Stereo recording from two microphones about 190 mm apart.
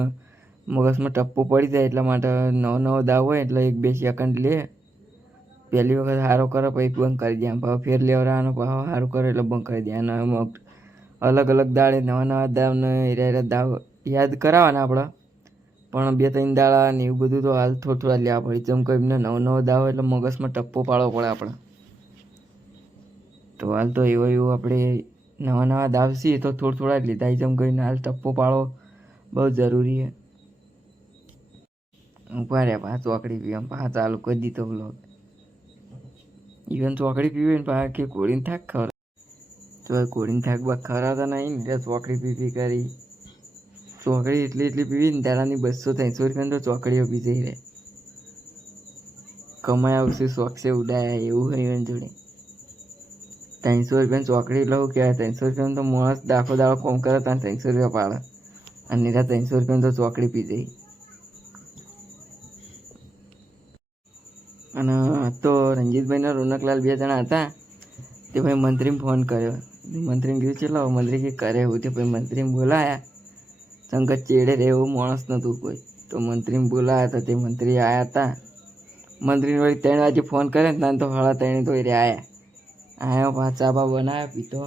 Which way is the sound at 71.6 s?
5° left (ahead or behind).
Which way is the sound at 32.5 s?
10° right (ahead or behind).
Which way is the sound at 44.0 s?
15° right (ahead or behind).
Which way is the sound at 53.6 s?
15° right (ahead or behind).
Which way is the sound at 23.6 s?
10° right (ahead or behind).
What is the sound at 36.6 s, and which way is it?
Speech, 10° right (ahead or behind).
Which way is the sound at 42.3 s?
15° right (ahead or behind).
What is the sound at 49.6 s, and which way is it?
Speech, 15° right (ahead or behind).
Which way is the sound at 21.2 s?
20° right (ahead or behind).